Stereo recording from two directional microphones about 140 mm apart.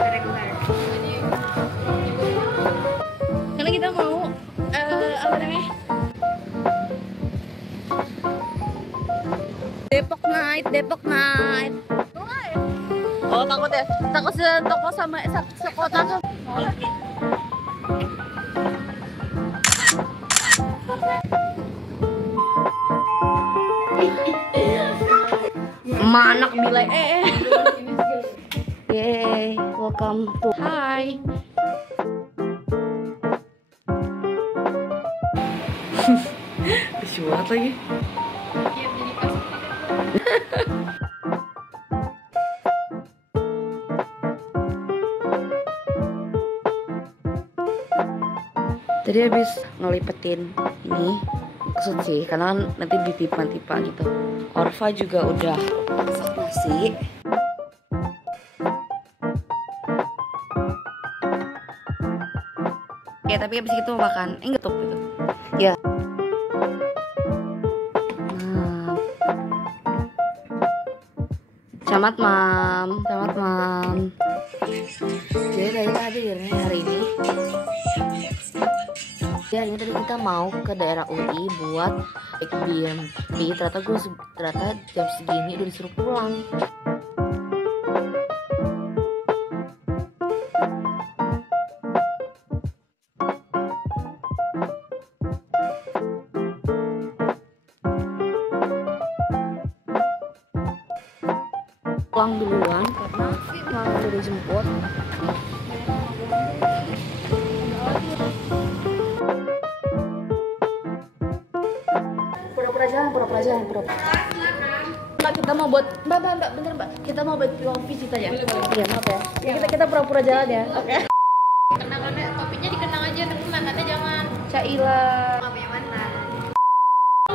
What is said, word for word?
regular. Karena kita mau uh, apa namanya? Depok Night, Depok Night. Oh takut ya? Takut sa toko sama sa, sa kota tuh. Manak bilay eh. Yay, welcome to hi. Lucu banget lagi. Tadi habis ngelipetin ini maksud sih, karena kan nanti ditipa-tipa gitu. Orva juga udah masak nasi. Ya tapi habis itu mau makan, eh nggak tuh gitu. Ya. Mam. Selamat mam, selamat mam. Jadi Laila hadir hari ini. Ya ini tadi kita mau ke daerah U I buat B M B. Ternyata gue ternyata jam segini udah disuruh pulang. Pulang duluan karena mama udah dijemput. Pura-pura jalan, pura-pura jalan, pura-pura. Mbak, kita mau buat, mbak, mbak, mbak, bener mbak, kita mau buat vlog visit aja. Iya, maaf ya. ya. Kita kita pura-pura jalan ya. Oke. Okay. Kenangannya, topiknya dikenang aja, tapi mantannya jangan. Caila. Mami mantan.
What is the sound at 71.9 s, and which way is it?
Speech, 35° left (ahead or behind).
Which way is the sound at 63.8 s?
Centre (ahead or behind).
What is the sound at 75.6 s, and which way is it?
Speech, 20° left (ahead or behind).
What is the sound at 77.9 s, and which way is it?
Music, 35° left (ahead or behind).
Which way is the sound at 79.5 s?
20° left (ahead or behind).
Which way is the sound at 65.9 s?
Centre (ahead or behind).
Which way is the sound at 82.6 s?
25° left (ahead or behind).